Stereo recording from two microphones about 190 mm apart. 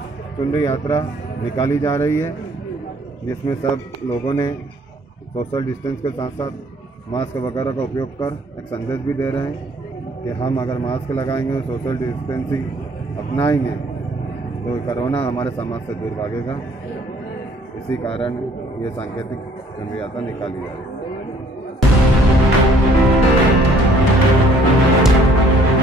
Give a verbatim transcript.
चुनरी यात्रा निकाली जा रही है, जिसमें सब लोगों ने सोशल डिस्टेंस के साथ साथ मास्क वगैरह का उपयोग कर एक संदेश भी दे रहे हैं कि हम अगर मास्क लगाएंगे और सोशल डिस्टेंसिंग अपनाएंगे तो कोरोना हमारे समाज से दूर भागेगा। इसी कारण ये सांकेतिक चुनरी यात्रा निकाली जा रही है।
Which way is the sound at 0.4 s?
25° left (ahead or behind).